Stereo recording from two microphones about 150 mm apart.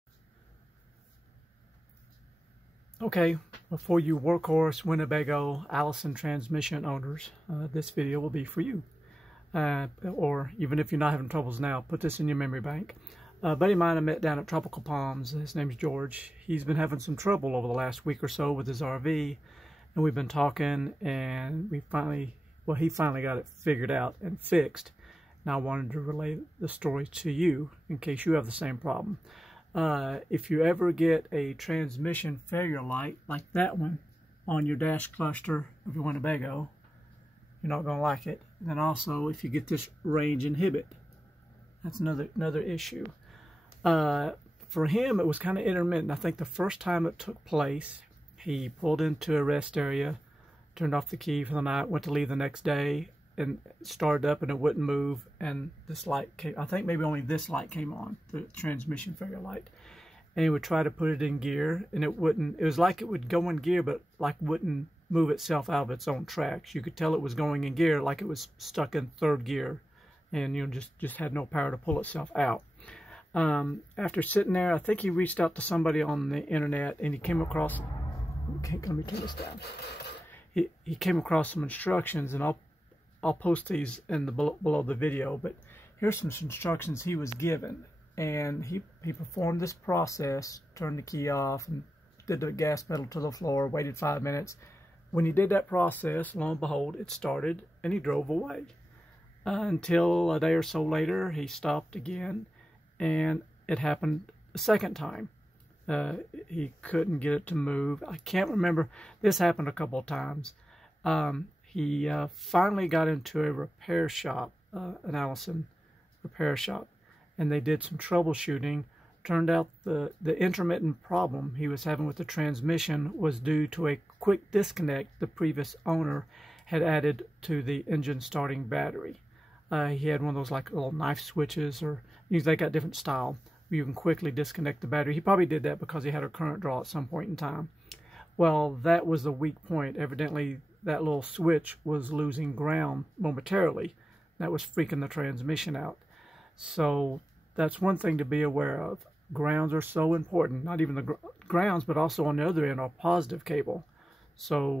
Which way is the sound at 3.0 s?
5° left (ahead or behind).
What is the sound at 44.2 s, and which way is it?
Speech, centre (ahead or behind).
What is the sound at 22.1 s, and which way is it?
Speech, 10° right (ahead or behind).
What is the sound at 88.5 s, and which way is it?
Speech, 20° left (ahead or behind).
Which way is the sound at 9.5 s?
5° left (ahead or behind).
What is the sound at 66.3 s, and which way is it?
Speech, centre (ahead or behind).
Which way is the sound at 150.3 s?
5° right (ahead or behind).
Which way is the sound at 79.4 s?
90° left.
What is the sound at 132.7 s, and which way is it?
Speech, centre (ahead or behind).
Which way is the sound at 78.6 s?
20° left (ahead or behind).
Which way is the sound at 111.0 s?
5° left (ahead or behind).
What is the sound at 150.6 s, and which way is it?
Speech, 10° left (ahead or behind).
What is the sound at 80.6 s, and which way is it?
Speech, centre (ahead or behind).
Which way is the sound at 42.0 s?
Centre (ahead or behind).